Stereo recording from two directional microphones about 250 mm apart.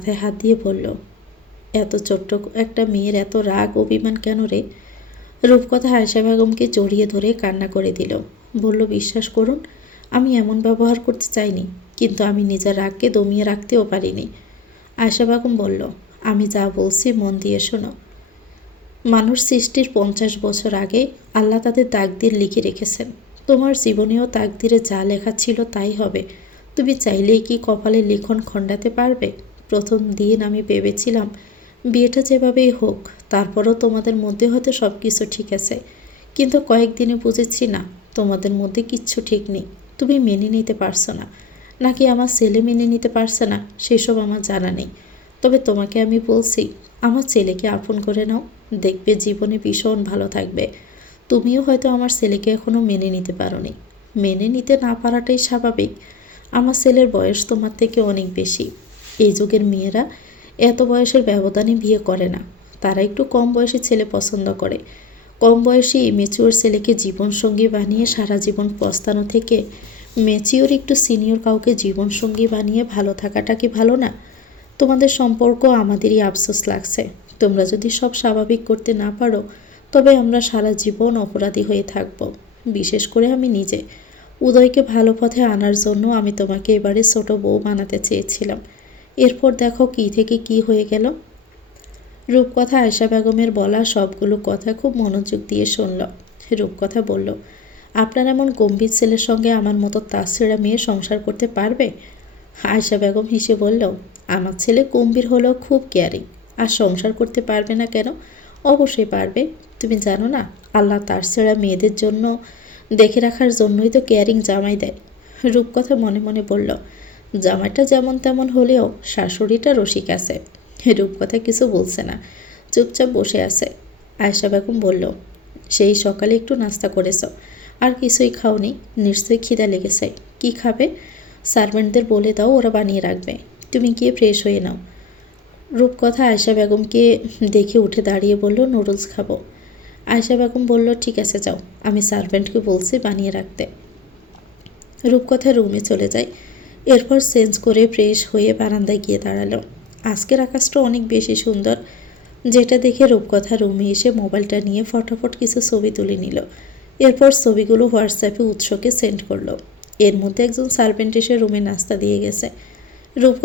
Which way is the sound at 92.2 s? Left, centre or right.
Left.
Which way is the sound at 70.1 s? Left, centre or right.
Left.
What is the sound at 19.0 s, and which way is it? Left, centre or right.
A woman's voice, left.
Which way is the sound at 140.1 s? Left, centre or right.
Left.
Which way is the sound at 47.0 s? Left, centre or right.
Left.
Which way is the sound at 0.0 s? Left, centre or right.
Left.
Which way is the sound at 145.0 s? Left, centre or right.
Left.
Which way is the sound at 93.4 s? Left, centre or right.
Left.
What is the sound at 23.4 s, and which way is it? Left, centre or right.
Speech, left.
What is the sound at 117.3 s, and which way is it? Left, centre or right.
Speech, left.